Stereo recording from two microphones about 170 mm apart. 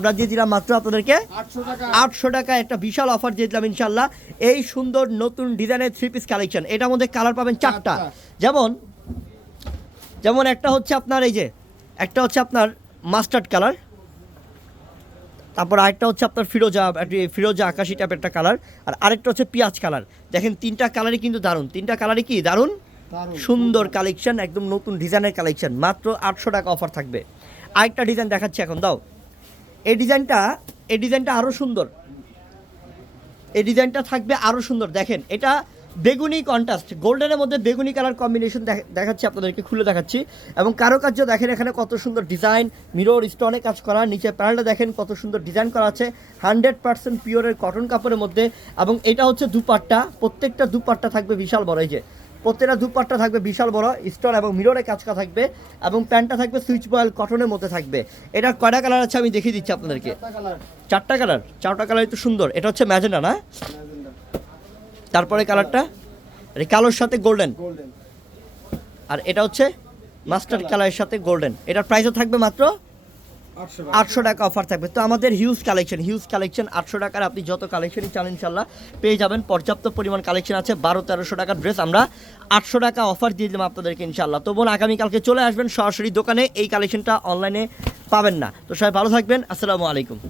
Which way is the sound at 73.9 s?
20° right (ahead or behind).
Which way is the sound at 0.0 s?
10° right (ahead or behind).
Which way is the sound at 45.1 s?
20° right (ahead or behind).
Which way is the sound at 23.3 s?
5° right (ahead or behind).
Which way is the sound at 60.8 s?
10° right (ahead or behind).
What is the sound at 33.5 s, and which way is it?
Speech, centre (ahead or behind).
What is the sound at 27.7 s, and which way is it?
A man's voice, 5° right (ahead or behind).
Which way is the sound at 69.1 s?
Centre (ahead or behind).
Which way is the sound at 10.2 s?
Centre (ahead or behind).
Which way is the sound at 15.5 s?
15° right (ahead or behind).